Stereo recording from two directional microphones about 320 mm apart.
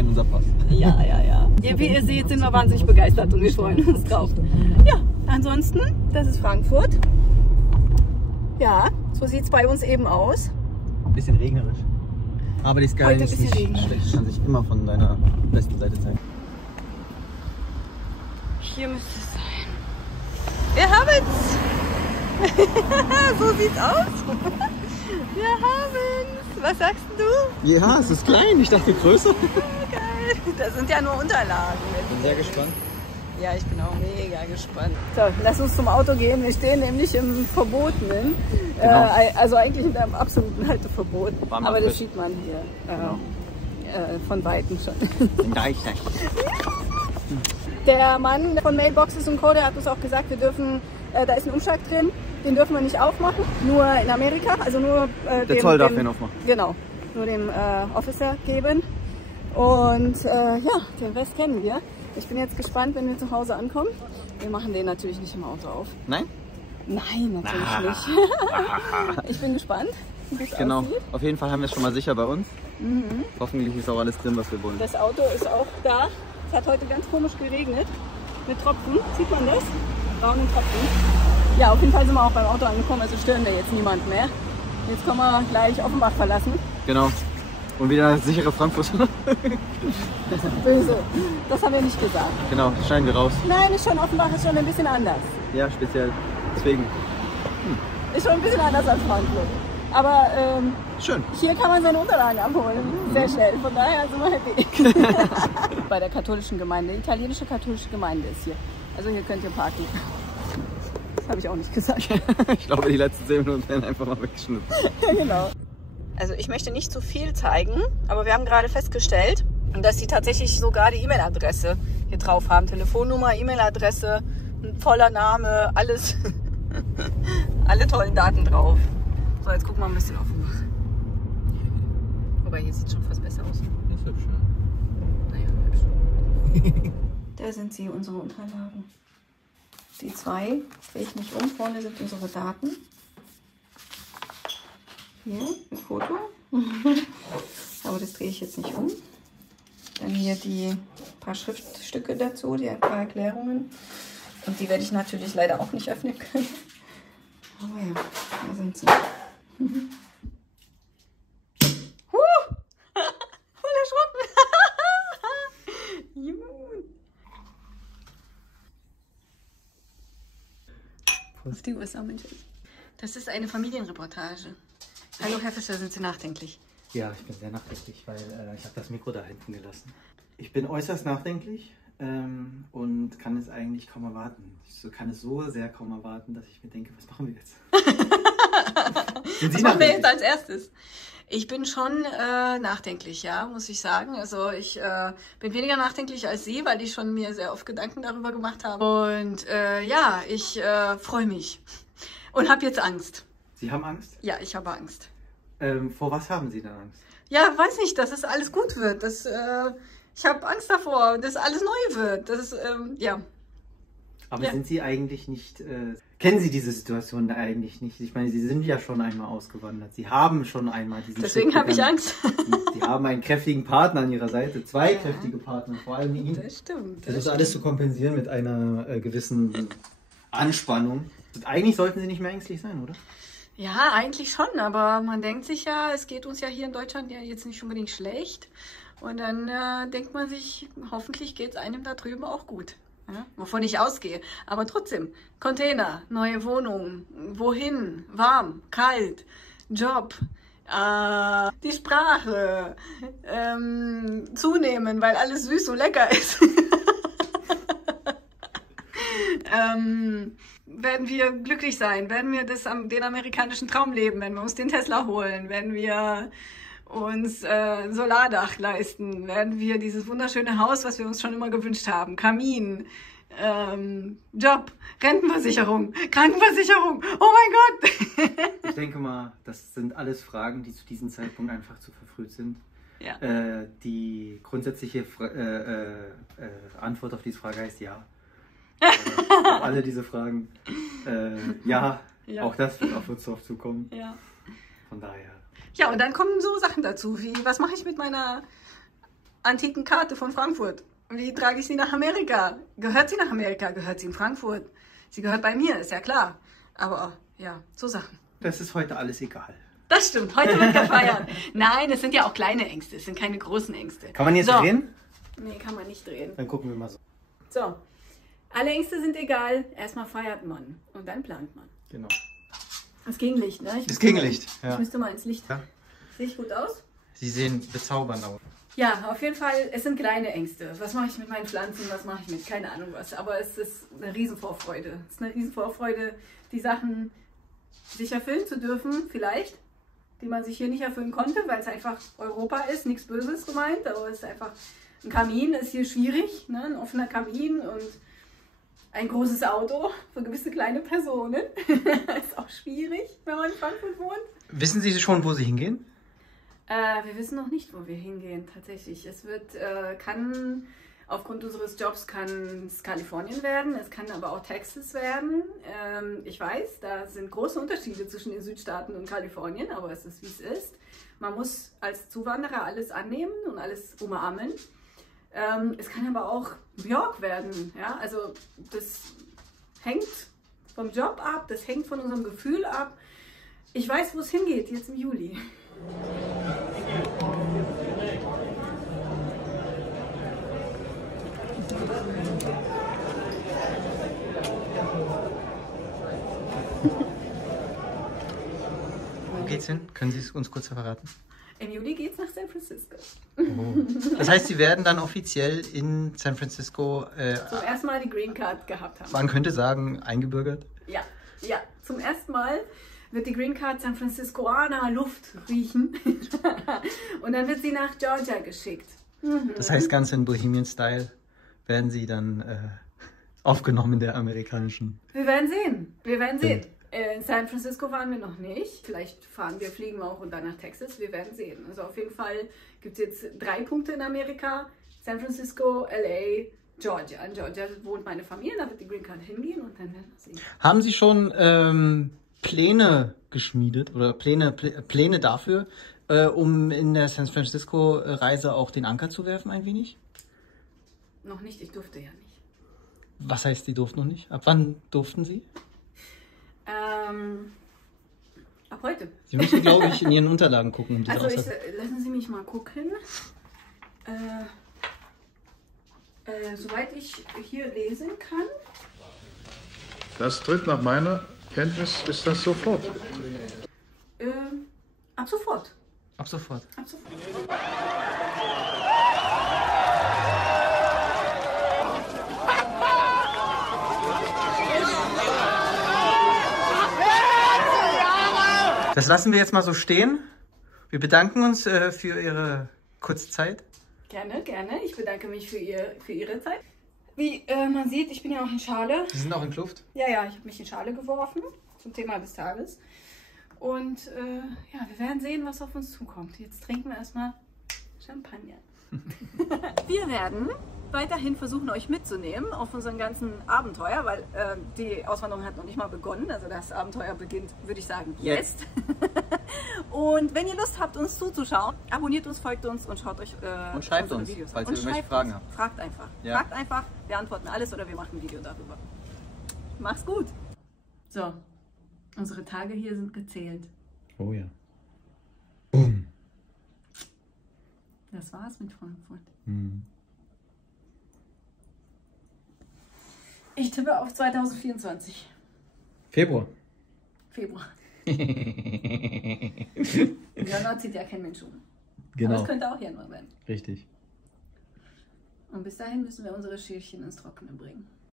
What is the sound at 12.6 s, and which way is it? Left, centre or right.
Speech, left.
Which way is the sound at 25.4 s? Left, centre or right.
Centre.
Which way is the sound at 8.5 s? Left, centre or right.
Left.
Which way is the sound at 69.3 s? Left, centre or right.
Centre.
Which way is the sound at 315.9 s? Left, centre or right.
Centre.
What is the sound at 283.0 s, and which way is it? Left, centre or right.
Speech, centre.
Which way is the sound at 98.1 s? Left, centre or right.
Centre.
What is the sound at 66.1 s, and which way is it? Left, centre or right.
Speech, centre.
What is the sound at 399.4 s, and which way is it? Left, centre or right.
Speech, centre.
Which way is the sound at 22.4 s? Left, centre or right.
Centre.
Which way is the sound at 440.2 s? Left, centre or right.
Centre.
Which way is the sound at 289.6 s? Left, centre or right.
Centre.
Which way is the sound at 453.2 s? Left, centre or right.
Centre.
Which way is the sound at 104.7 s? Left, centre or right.
Centre.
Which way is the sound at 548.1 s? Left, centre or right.
Centre.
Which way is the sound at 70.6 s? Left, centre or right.
Centre.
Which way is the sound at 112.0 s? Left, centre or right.
Centre.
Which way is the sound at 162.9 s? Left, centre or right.
Centre.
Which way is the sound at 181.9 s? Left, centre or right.
Centre.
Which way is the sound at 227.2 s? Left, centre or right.
Centre.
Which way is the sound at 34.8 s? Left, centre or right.
Centre.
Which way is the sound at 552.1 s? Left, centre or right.
Centre.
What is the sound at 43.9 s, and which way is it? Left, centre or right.
Speech, centre.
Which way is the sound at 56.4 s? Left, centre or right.
Centre.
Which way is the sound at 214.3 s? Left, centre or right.
Centre.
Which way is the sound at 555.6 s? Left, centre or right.
Centre.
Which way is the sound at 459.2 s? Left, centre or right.
Centre.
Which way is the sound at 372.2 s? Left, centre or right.
Centre.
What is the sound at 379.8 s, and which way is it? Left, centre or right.
Speech, centre.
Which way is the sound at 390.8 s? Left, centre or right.
Centre.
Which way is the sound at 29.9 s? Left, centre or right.
Centre.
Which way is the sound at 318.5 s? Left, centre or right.
Centre.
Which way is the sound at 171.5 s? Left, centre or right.
Centre.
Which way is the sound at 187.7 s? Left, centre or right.
Centre.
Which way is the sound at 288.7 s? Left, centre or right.
Centre.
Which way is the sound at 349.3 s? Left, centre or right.
Centre.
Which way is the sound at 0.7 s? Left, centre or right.
Centre.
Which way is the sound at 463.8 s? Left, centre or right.
Centre.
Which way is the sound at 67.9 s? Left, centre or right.
Centre.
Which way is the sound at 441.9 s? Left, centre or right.
Centre.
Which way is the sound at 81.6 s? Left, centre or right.
Centre.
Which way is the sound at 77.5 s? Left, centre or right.
Left.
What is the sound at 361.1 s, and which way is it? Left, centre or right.
Speech, centre.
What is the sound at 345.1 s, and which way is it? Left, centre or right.
A woman's voice, centre.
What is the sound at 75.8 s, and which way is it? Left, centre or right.
Speech, centre.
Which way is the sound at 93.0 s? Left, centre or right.
Centre.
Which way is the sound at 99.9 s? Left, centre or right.
Centre.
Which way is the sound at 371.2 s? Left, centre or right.
Centre.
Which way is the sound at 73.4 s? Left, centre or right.
Centre.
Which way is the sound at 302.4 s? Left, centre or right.
Centre.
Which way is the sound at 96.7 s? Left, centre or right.
Centre.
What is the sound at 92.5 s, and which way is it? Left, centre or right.
Speech, centre.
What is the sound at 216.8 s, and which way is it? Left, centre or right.
Speech, centre.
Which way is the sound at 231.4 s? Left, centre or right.
Centre.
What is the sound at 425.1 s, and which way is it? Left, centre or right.
Speech, centre.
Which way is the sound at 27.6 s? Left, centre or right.
Centre.